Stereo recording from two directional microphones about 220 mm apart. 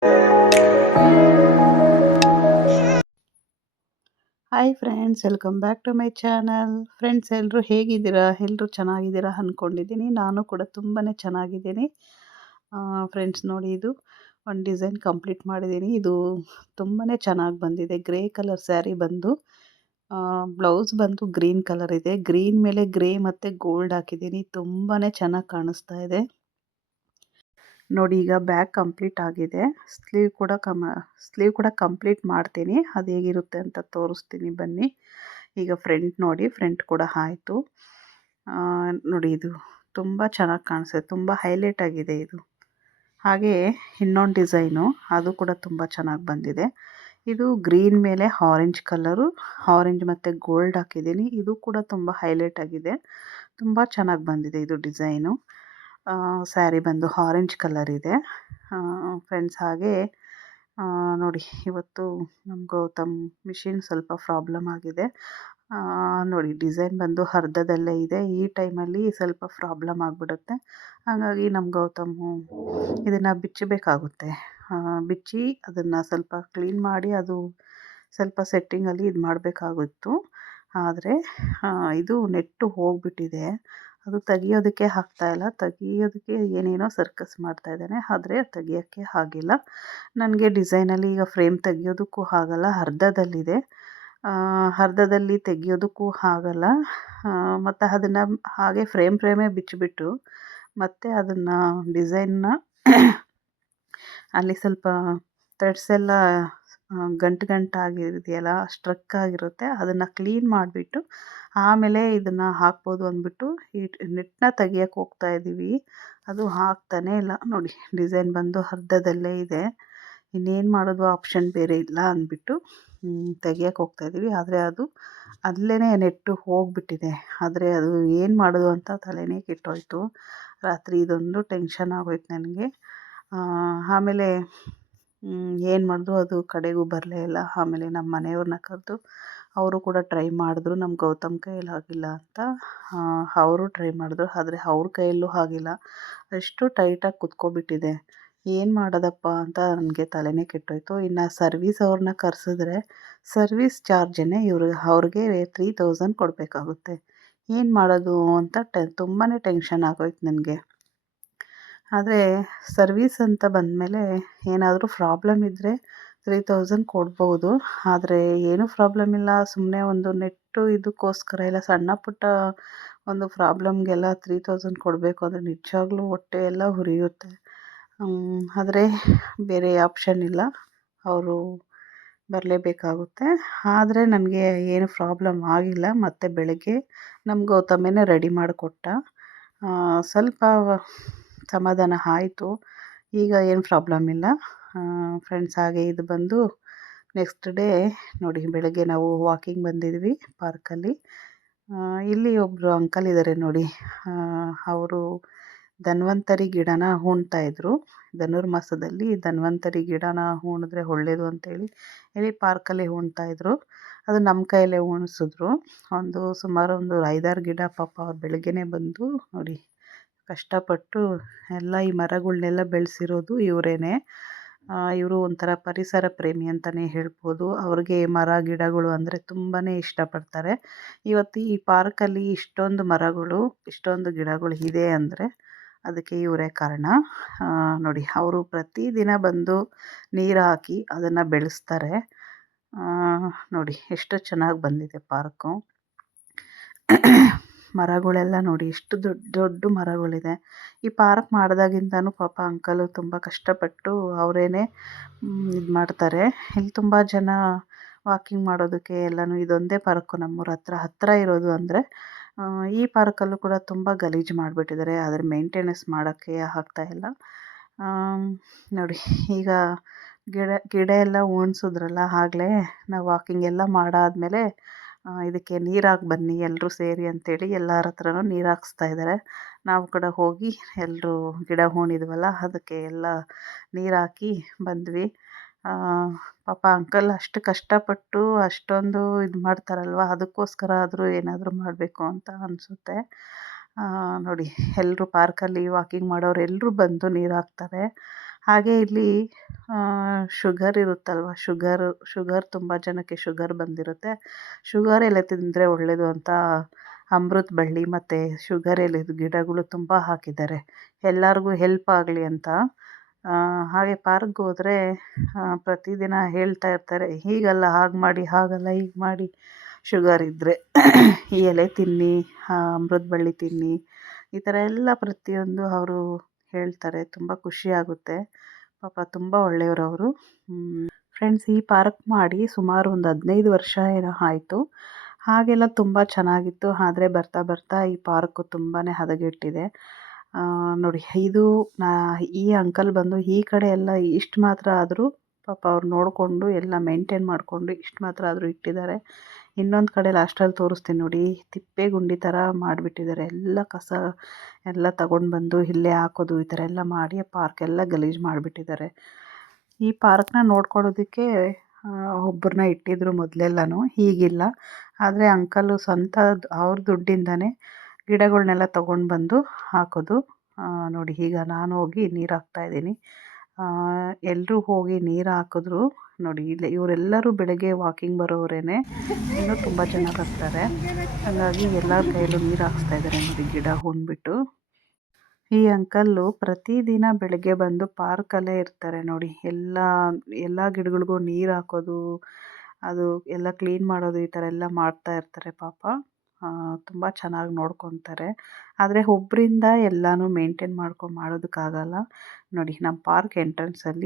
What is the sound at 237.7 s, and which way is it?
Speech, 15° right (ahead or behind).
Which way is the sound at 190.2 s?
20° right (ahead or behind).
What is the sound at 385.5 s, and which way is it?
Speech, 20° right (ahead or behind).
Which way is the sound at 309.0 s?
15° right (ahead or behind).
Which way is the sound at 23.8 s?
20° right (ahead or behind).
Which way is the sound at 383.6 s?
15° right (ahead or behind).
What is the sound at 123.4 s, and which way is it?
Speech, 15° right (ahead or behind).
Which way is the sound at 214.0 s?
15° right (ahead or behind).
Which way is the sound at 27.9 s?
15° right (ahead or behind).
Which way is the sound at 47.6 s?
20° right (ahead or behind).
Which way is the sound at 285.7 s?
15° right (ahead or behind).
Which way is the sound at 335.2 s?
20° right (ahead or behind).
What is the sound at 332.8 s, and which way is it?
Speech, 20° right (ahead or behind).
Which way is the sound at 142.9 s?
20° right (ahead or behind).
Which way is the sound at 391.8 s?
25° right (ahead or behind).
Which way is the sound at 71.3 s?
20° right (ahead or behind).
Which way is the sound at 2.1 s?
Centre (ahead or behind).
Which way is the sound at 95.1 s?
20° right (ahead or behind).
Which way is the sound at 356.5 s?
15° right (ahead or behind).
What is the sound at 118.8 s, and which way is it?
Speech, 15° right (ahead or behind).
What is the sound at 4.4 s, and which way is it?
Speech, 20° right (ahead or behind).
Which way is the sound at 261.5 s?
15° right (ahead or behind).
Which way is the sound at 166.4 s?
15° right (ahead or behind).